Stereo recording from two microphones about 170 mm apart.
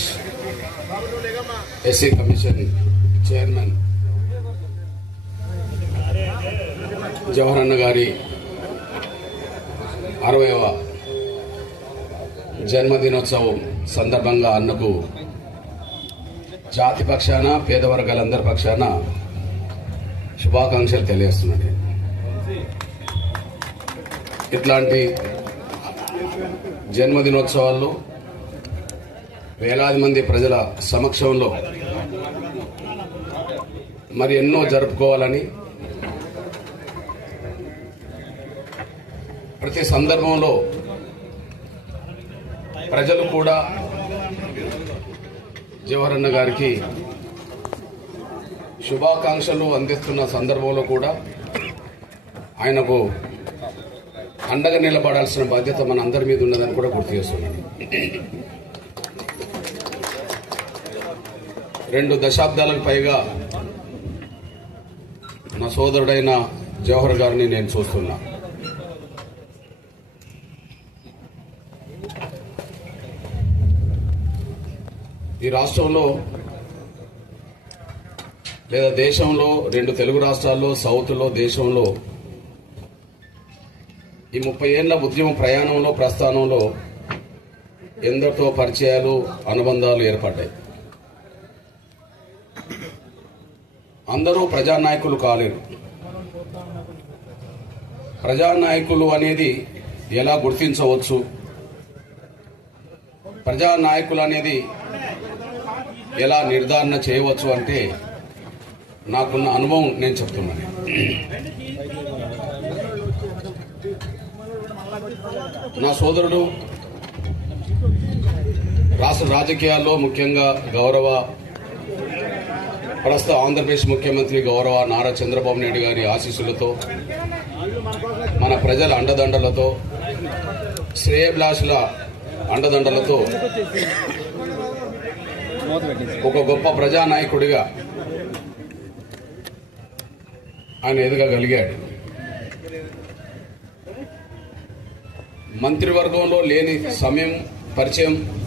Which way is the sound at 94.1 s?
60° left (ahead or behind).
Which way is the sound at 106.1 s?
65° left (ahead or behind).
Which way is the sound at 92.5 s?
15° left (ahead or behind).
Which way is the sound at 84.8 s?
60° left (ahead or behind).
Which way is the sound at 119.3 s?
65° left (ahead or behind).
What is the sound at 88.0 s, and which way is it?
A man's voice, 65° left (ahead or behind).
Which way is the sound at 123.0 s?
65° left (ahead or behind).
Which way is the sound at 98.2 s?
65° left (ahead or behind).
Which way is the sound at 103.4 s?
65° left (ahead or behind).